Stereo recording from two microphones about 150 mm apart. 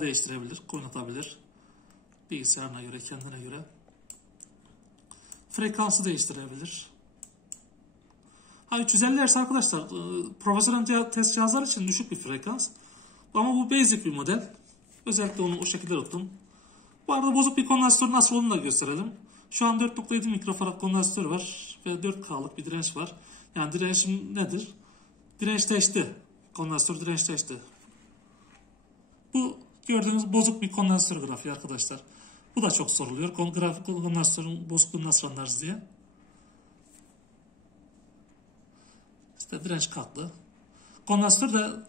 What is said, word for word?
değiştirebilir, oynatabilir. Bilgisayarına göre, kendine göre. Frekansı değiştirebilir. Ha, üç yüz elli hertz arkadaşlar profesyonel test cihazlar için düşük bir frekans. Ama bu basic bir model. Özellikle onu o şekilde tuttum. Bu arada bozuk bir kondansatör nasıl olduğunu da gösterelim. Şu an dört nokta yedi mikrofarad kondansatör var ve dört K'lık bir direnç var. Yani dirençim nedir? Direnç değişti. Kondansatör direnç değişti. Bu gördüğünüz bozuk bir kondansatör grafiği arkadaşlar. Bu da çok soruluyor. Kondansatörün bozukluğunu nasıl anlarız diye. İşte direnç katlı. Kondansatör de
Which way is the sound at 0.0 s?
60° right (ahead or behind).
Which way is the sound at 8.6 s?
55° right (ahead or behind).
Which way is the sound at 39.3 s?
60° right (ahead or behind).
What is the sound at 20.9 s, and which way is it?
A woman's voice, 60° right (ahead or behind).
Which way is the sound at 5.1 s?
55° right (ahead or behind).